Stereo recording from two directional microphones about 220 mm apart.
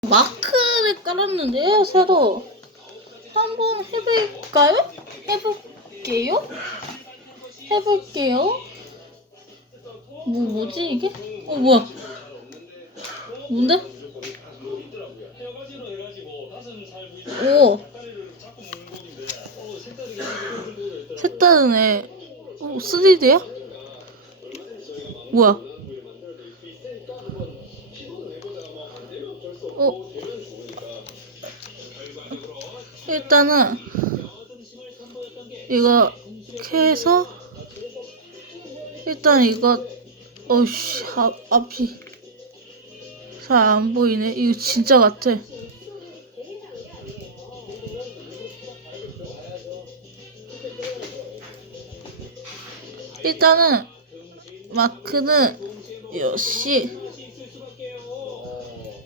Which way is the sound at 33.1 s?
40° right (ahead or behind).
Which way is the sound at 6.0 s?
50° right (ahead or behind).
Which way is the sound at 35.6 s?
40° right (ahead or behind).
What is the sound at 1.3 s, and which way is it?
Speech, 25° right (ahead or behind).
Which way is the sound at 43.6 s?
40° right (ahead or behind).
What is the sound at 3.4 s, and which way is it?
A child's voice, 25° right (ahead or behind).